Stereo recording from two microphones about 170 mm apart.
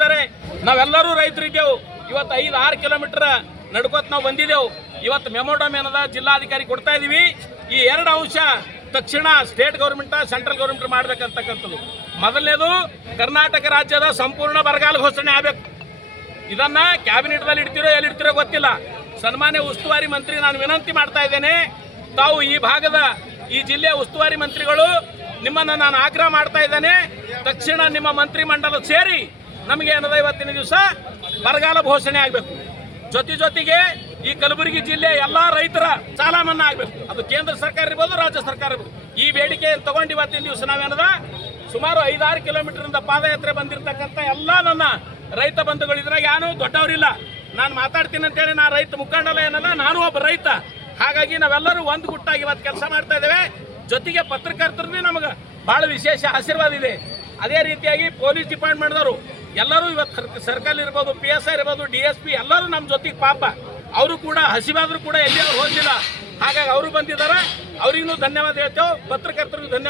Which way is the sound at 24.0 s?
10° right (ahead or behind).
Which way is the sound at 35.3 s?
10° right (ahead or behind).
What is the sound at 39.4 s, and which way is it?
A man's voice, 20° right (ahead or behind).